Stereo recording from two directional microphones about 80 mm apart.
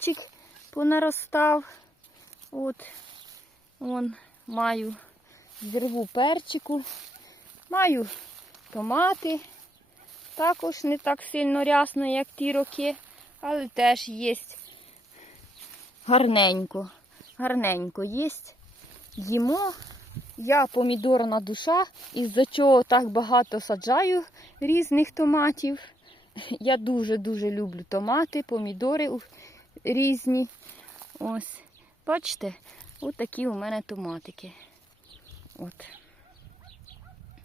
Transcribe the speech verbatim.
перчик понаростав. От, вон, маю зірву перчику, маю томати. Також не так сильно рясно, як ті роки, але теж є гарненько. Гарненько є. Їмо. Я помідорна душа, із-за чого так багато саджаю різних томатів. Я дуже-дуже люблю томати, помідори різні. Ось, бачите, от такі у мене томатики. От.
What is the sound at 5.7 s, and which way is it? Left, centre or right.
Speech, left.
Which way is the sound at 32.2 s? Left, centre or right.
Centre.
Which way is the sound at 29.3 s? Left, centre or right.
Left.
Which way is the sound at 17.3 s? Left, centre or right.
Left.